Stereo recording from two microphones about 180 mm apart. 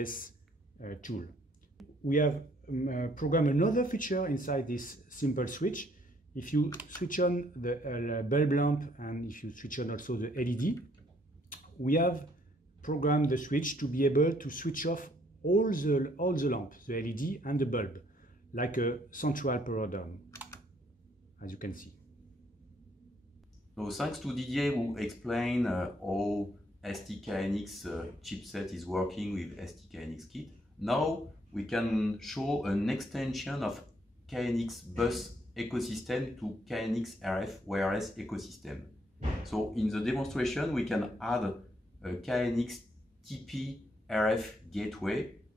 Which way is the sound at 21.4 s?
50° left (ahead or behind).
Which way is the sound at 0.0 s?
50° left (ahead or behind).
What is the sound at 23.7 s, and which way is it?
Speech, centre (ahead or behind).